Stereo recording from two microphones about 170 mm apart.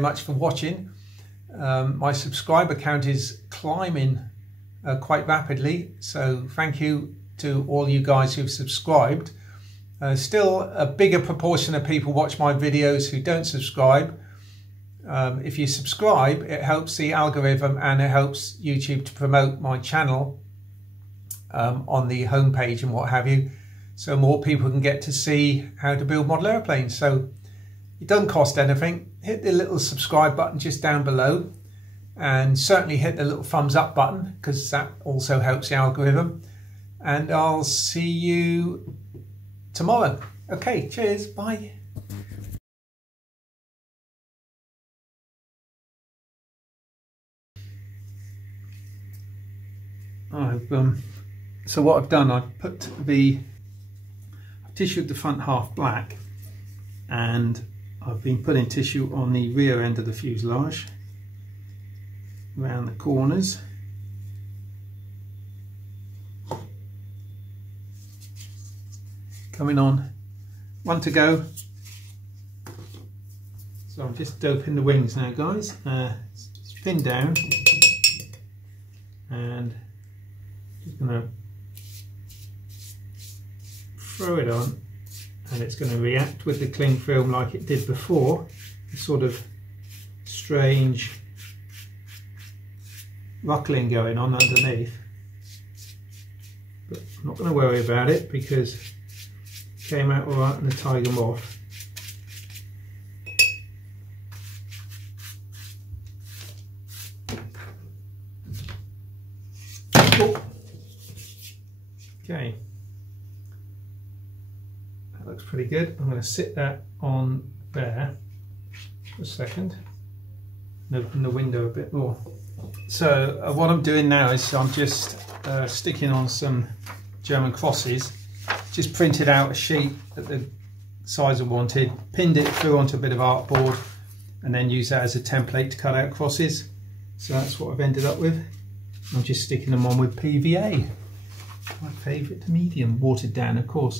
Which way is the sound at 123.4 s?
20° right (ahead or behind).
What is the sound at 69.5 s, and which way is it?
Speech, 10° right (ahead or behind).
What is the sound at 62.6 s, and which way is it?
Speech, 15° right (ahead or behind).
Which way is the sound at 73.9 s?
15° right (ahead or behind).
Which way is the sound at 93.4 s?
20° right (ahead or behind).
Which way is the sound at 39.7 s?
Centre (ahead or behind).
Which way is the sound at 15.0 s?
5° right (ahead or behind).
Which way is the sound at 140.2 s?
15° right (ahead or behind).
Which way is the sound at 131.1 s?
20° right (ahead or behind).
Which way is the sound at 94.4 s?
15° right (ahead or behind).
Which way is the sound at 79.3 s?
10° right (ahead or behind).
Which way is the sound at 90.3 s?
15° right (ahead or behind).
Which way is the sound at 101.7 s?
Centre (ahead or behind).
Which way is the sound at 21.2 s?
Centre (ahead or behind).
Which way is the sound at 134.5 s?
25° right (ahead or behind).